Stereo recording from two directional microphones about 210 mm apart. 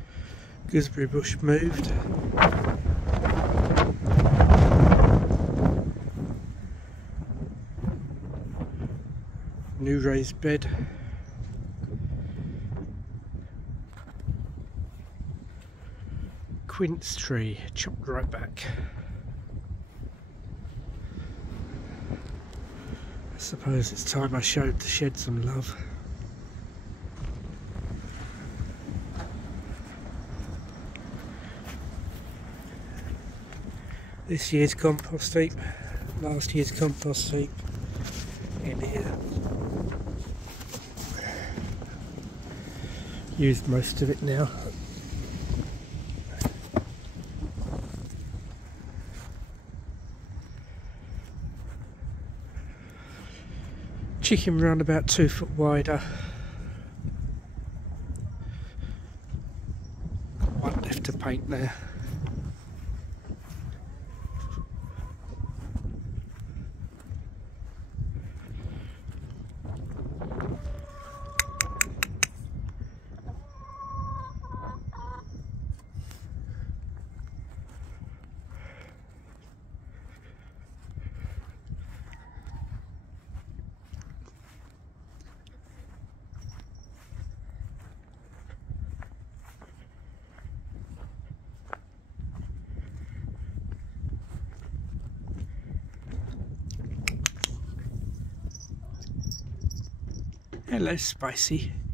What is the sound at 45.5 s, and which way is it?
Boat, 45° right (ahead or behind).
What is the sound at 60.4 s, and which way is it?
Vehicle, centre (ahead or behind).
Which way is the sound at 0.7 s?
Centre (ahead or behind).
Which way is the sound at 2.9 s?
Centre (ahead or behind).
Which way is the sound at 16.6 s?
Centre (ahead or behind).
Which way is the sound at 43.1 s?
5° right (ahead or behind).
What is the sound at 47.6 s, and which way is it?
Boat, centre (ahead or behind).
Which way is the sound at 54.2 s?
5° left (ahead or behind).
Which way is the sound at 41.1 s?
35° right (ahead or behind).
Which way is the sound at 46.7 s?
30° right (ahead or behind).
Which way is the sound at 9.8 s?
Centre (ahead or behind).